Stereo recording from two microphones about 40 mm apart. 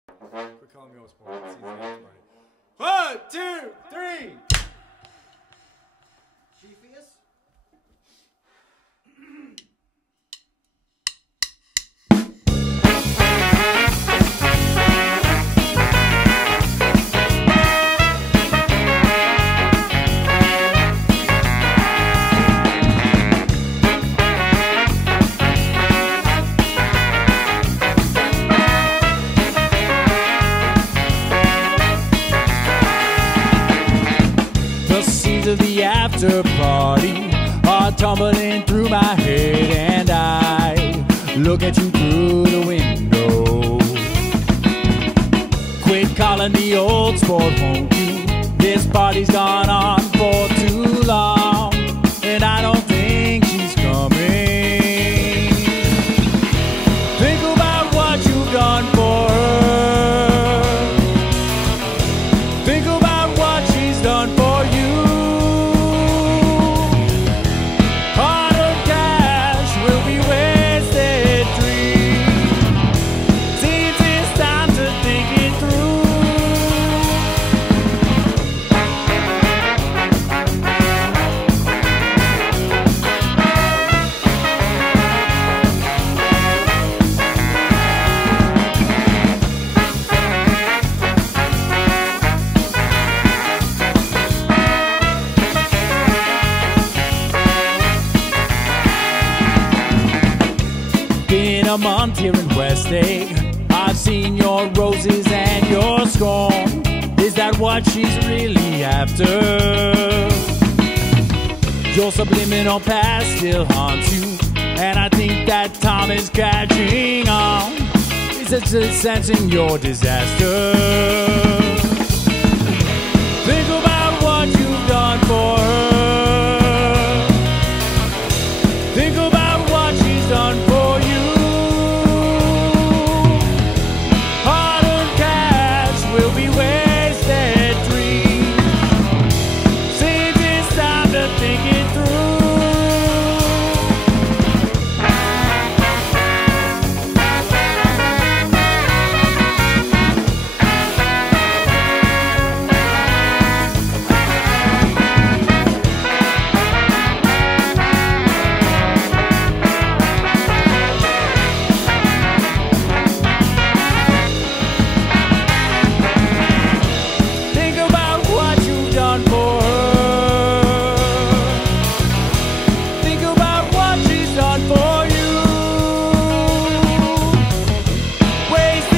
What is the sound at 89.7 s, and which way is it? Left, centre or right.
Music, centre.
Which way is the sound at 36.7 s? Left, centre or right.
Right.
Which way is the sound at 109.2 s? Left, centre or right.
Centre.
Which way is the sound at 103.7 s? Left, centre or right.
Centre.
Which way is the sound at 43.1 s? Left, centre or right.
Centre.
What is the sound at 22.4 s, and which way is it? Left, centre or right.
Music, centre.